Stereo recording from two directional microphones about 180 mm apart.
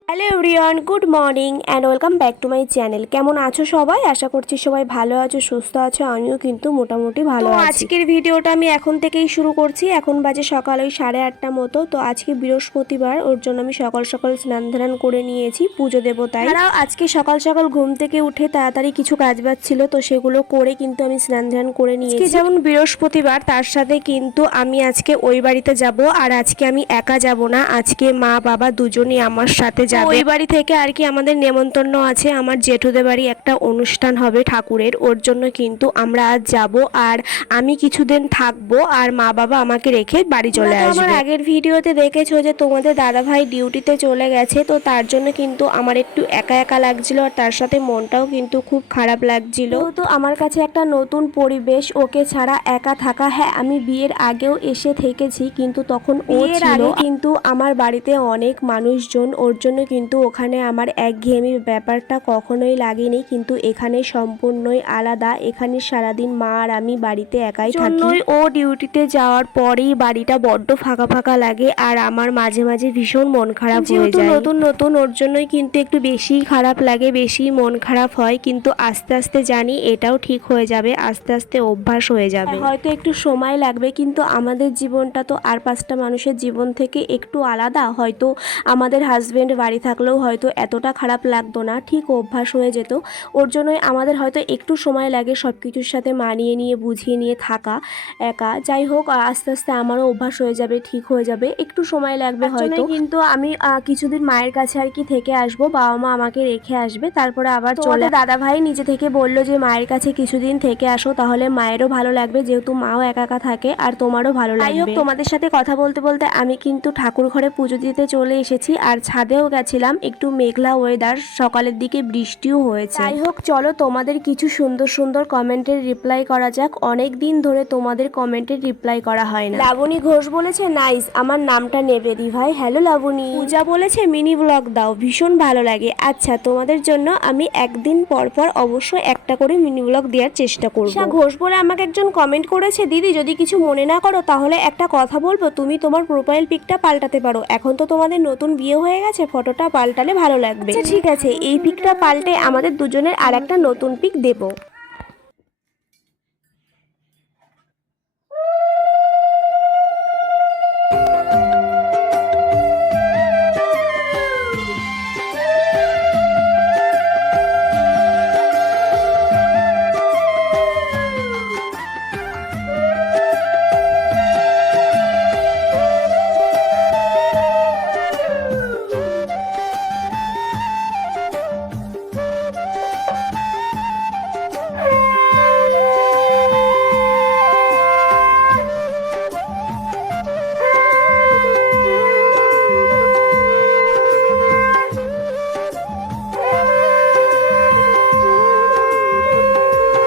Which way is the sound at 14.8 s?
30° left (ahead or behind).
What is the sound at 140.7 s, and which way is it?
Speech, 25° left (ahead or behind).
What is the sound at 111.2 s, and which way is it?
A woman's voice, 25° left (ahead or behind).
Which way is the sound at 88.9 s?
30° left (ahead or behind).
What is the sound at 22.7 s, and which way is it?
A woman's voice, 50° left (ahead or behind).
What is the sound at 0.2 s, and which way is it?
A woman's voice, 35° left (ahead or behind).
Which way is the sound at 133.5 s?
40° left (ahead or behind).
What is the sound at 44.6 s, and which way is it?
Speech, 40° left (ahead or behind).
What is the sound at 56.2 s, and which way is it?
Speech, 45° left (ahead or behind).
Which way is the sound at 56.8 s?
40° left (ahead or behind).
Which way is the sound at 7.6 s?
40° left (ahead or behind).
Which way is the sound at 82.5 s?
30° left (ahead or behind).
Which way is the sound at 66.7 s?
40° left (ahead or behind).